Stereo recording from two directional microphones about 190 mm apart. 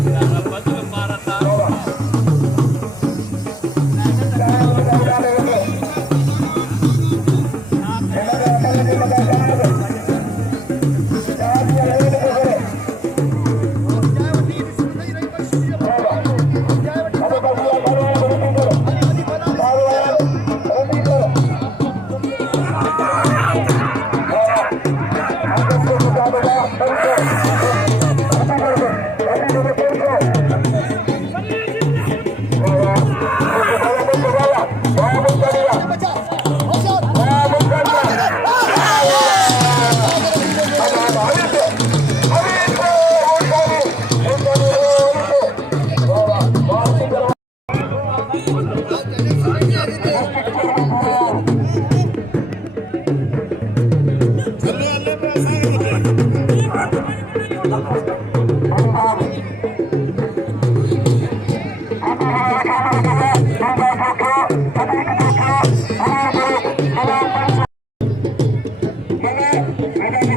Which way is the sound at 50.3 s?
35° left (ahead or behind).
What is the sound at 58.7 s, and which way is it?
Music, 25° left (ahead or behind).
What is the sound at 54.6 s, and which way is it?
Music, 55° right (ahead or behind).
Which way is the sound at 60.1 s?
25° left (ahead or behind).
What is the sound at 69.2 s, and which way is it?
Music, 50° left (ahead or behind).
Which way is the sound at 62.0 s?
10° left (ahead or behind).